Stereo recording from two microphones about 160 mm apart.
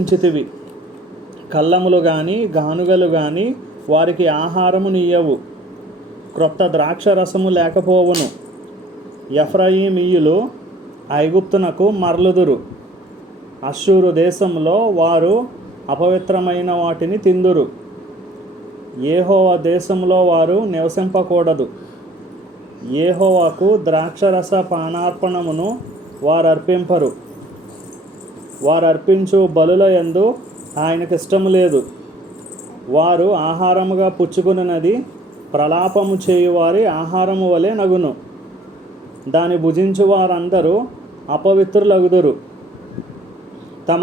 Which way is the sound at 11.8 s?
40° right (ahead or behind).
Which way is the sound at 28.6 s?
30° right (ahead or behind).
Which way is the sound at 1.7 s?
40° right (ahead or behind).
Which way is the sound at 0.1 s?
35° right (ahead or behind).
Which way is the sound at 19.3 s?
30° right (ahead or behind).